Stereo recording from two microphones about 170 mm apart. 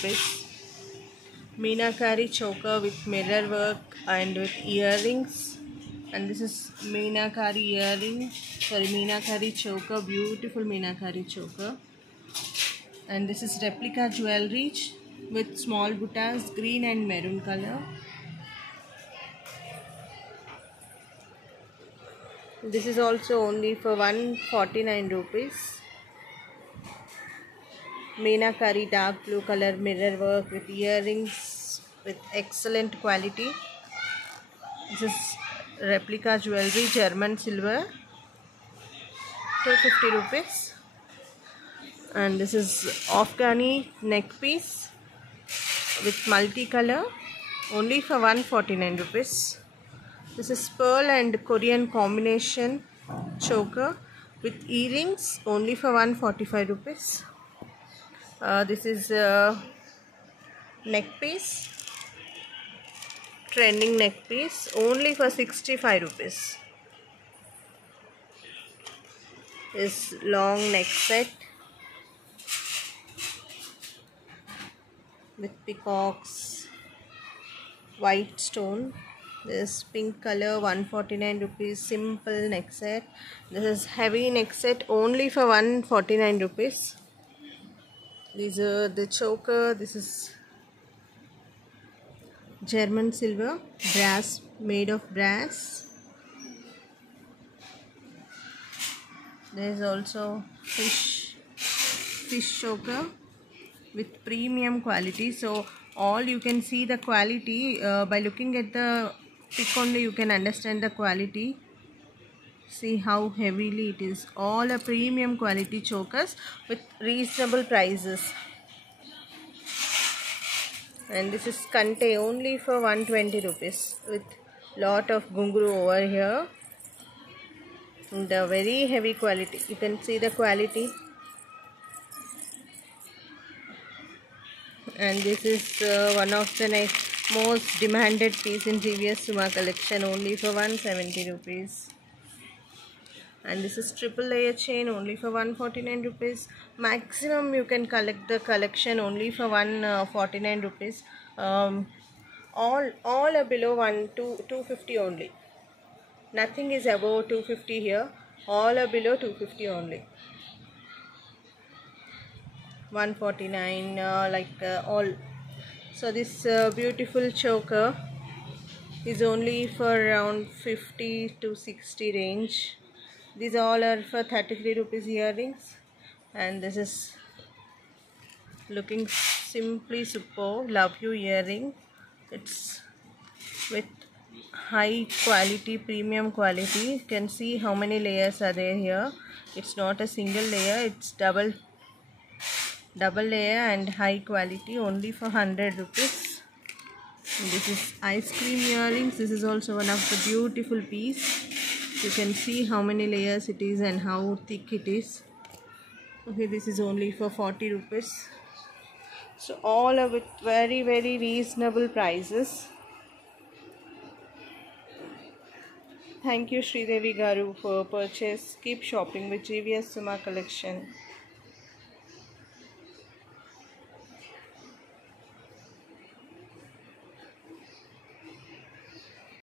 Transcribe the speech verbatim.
This Meenakari choker with mirror work and with earrings, and this is Meenakari earring, sorry Meenakari choker, beautiful Meenakari choker. And this is replica jewelry with small buttas, green and maroon color. This is also only for one hundred forty-nine rupees. Meenakari dark blue color mirror work with earrings with excellent quality. This is replica jewelry, German silver, two hundred fifty rupees. And this is Afghani neck piece with multicolor, only for one hundred forty-nine rupees. This is pearl and Korean combination choker with earrings, only for one hundred forty-five rupees. Uh, this is uh, neck piece, trending neck piece, only for sixty-five rupees. This long neck set with peacocks, white stone. This pink color, one hundred forty-nine rupees, simple neck set. This is heavy neck set, only for one hundred forty-nine rupees. These are the choker. This is German silver, brass, made of brass. There is also fish, fish choker with premium quality. So all you can see the quality uh, by looking at the pic only. You can understand the quality. See how heavily it is. All a premium quality chokers with reasonable prices. And this is Kante, only for one hundred twenty rupees with lot of gunguru over here. And a very heavy quality. You can see the quality. And this is uh, one of the next most demanded piece in T V S Suma collection, only for one hundred seventy rupees. And this is triple layer chain, only for one hundred forty-nine rupees. Maximum you can collect the collection only for one hundred forty-nine rupees. Um, all all are below one two two fifty only. Nothing is above two fifty here. All are below two fifty only. one forty-nine, uh, like uh, all. So this uh, beautiful choker is only for around fifty to sixty range. These all are for thirty-three rupees earrings, and this is looking simply superb. Love you earring. It's with high quality, premium quality. You can see how many layers are there here. It's not a single layer, it's double double layer and high quality, only for one hundred rupees. And this is ice cream earrings. This is also one of the beautiful piece. You can see how many layers it is and how thick it is. Okay, this is only for forty rupees. So all are with very very reasonable prices. Thank you Sridevi Garu for purchase. Keep shopping with T V S Suma collection.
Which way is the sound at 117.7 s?
25° right (ahead or behind).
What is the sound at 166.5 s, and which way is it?
Speech, 5° right (ahead or behind).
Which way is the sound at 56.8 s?
10° right (ahead or behind).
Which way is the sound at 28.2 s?
10° left (ahead or behind).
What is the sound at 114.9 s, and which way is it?
A woman's voice, 20° right (ahead or behind).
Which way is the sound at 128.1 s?
10° right (ahead or behind).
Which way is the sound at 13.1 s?
30° right (ahead or behind).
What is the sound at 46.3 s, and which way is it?
Speech, 5° right (ahead or behind).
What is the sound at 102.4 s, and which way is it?
Speech, 10° right (ahead or behind).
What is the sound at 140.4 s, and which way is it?
Speech, 5° left (ahead or behind).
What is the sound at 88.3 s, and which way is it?
Speech, 30° right (ahead or behind).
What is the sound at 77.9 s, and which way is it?
Speech, centre (ahead or behind).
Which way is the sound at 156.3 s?
10° right (ahead or behind).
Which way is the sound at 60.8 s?
20° right (ahead or behind).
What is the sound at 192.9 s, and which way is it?
A woman's voice, 5° right (ahead or behind).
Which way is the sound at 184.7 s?
5° right (ahead or behind).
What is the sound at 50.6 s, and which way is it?
A woman's voice, 5° right (ahead or behind).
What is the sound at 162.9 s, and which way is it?
Speech, centre (ahead or behind).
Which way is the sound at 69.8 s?
15° right (ahead or behind).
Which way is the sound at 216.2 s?
15° left (ahead or behind).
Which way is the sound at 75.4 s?
Centre (ahead or behind).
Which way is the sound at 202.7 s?
Centre (ahead or behind).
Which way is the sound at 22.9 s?
5° left (ahead or behind).